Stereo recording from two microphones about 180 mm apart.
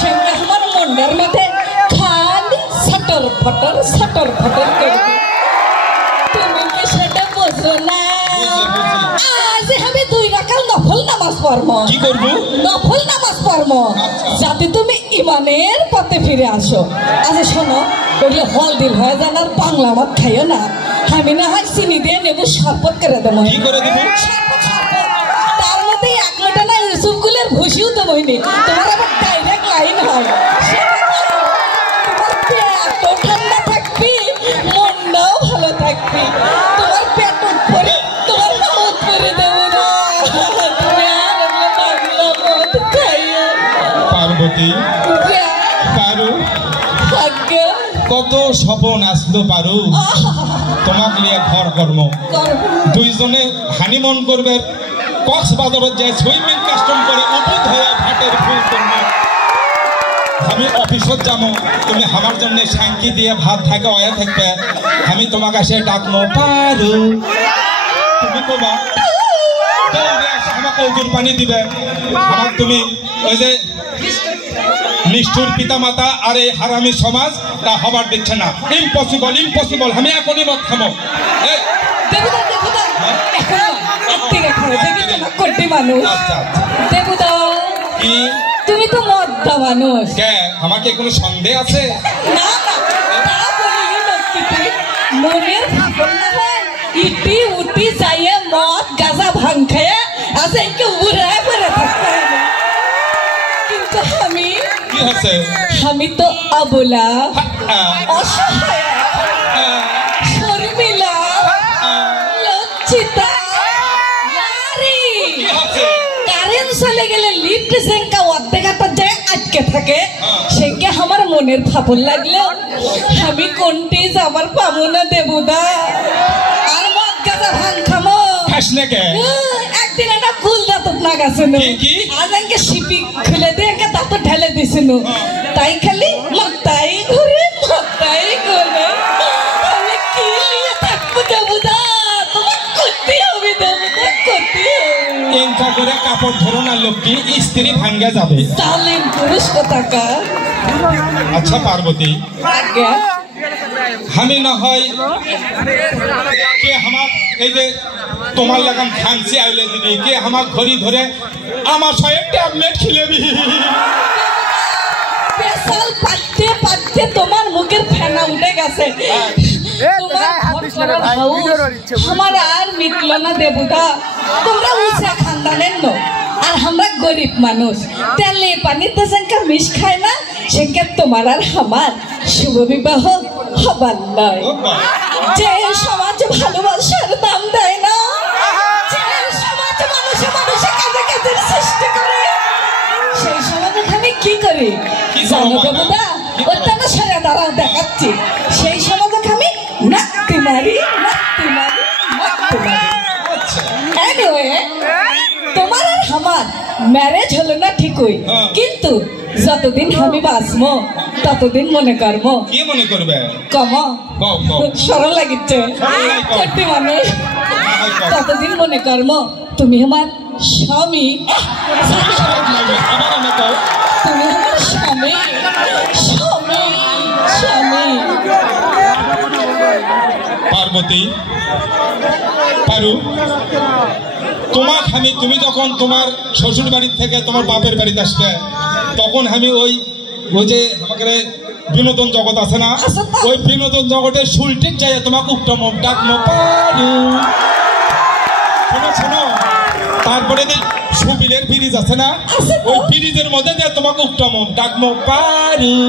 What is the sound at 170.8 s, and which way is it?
A man's voice, 30° right (ahead or behind).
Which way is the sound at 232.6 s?
30° right (ahead or behind).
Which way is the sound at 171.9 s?
Centre (ahead or behind).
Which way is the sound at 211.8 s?
10° right (ahead or behind).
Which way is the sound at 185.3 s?
5° right (ahead or behind).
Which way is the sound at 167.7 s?
Centre (ahead or behind).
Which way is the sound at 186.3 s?
5° right (ahead or behind).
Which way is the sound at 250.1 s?
5° left (ahead or behind).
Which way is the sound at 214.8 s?
5° right (ahead or behind).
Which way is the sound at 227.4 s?
25° right (ahead or behind).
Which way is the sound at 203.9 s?
10° right (ahead or behind).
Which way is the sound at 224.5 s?
25° right (ahead or behind).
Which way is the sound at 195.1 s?
10° right (ahead or behind).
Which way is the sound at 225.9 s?
25° right (ahead or behind).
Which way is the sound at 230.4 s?
30° right (ahead or behind).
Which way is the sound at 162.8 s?
5° right (ahead or behind).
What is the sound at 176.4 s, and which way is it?
A woman's voice, centre (ahead or behind).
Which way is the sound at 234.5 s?
30° right (ahead or behind).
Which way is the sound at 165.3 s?
10° right (ahead or behind).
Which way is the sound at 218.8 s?
25° right (ahead or behind).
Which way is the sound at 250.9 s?
15° right (ahead or behind).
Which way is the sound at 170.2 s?
15° right (ahead or behind).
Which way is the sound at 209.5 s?
10° right (ahead or behind).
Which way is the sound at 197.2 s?
10° right (ahead or behind).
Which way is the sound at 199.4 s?
10° right (ahead or behind).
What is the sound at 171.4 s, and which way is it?
Speech, 20° right (ahead or behind).